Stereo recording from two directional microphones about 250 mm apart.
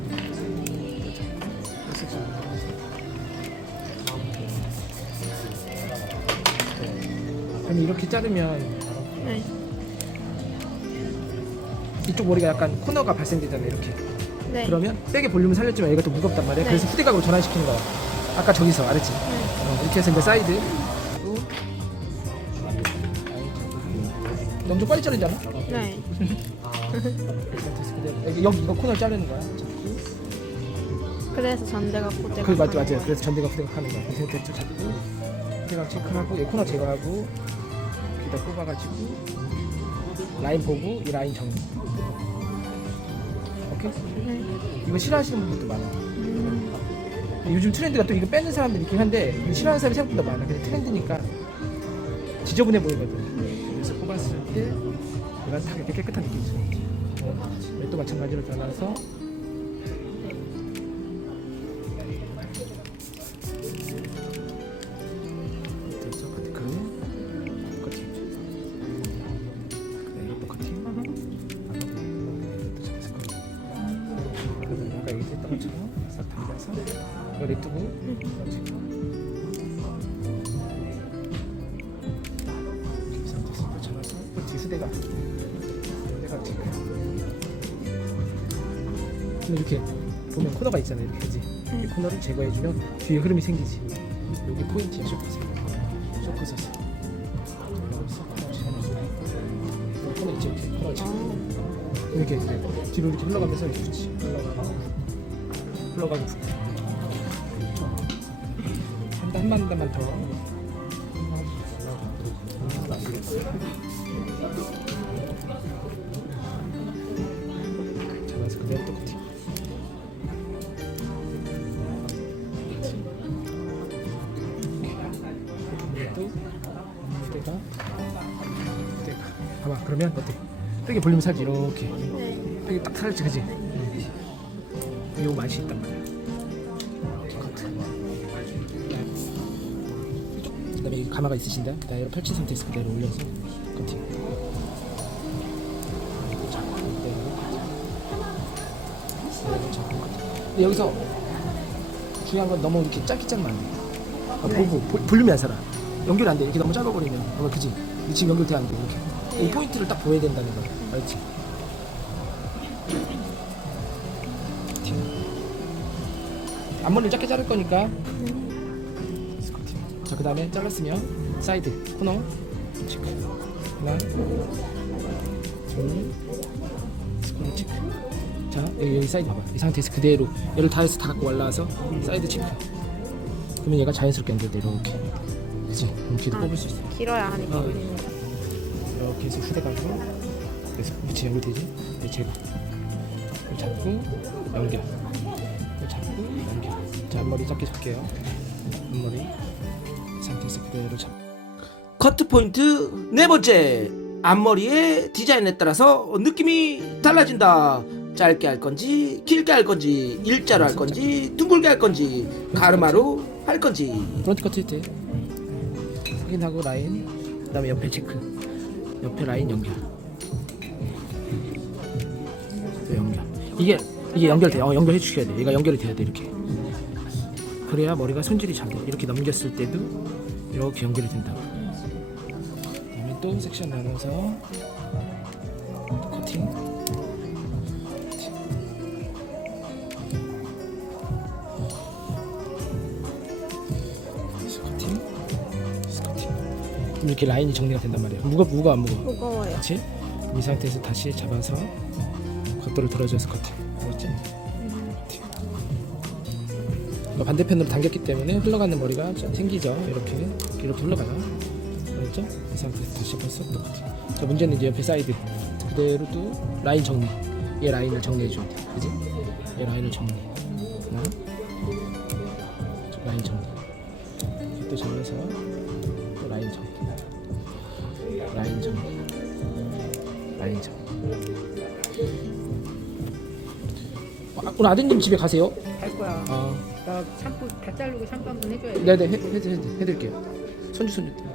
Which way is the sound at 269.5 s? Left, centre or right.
Right.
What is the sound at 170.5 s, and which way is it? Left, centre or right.
Speech, right.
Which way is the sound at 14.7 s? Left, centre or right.
Centre.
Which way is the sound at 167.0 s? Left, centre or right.
Right.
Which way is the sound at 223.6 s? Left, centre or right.
Centre.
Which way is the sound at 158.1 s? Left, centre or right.
Centre.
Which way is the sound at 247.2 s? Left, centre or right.
Right.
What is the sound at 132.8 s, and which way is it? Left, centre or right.
Speech, centre.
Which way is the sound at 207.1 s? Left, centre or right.
Centre.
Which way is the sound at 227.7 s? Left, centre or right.
Centre.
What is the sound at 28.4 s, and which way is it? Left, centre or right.
Speech, centre.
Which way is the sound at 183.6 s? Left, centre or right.
Right.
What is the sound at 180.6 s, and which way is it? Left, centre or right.
Speech, right.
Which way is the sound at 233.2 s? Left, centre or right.
Right.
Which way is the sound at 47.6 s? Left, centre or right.
Centre.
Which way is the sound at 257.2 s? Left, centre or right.
Centre.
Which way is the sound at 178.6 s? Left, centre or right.
Right.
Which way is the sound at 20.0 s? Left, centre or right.
Centre.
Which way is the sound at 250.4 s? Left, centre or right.
Right.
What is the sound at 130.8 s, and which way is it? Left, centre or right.
Speech, centre.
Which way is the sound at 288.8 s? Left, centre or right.
Centre.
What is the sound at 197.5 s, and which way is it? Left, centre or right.
Speech, right.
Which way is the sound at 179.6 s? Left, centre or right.
Right.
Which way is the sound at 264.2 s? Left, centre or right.
Right.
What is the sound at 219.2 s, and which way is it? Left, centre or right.
Speech, centre.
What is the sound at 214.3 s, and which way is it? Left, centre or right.
Speech, right.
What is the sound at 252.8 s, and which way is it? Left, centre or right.
Speech, right.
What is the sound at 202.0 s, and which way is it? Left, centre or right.
Speech, left.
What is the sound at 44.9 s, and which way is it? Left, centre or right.
A woman's voice, centre.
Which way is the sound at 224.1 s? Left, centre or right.
Centre.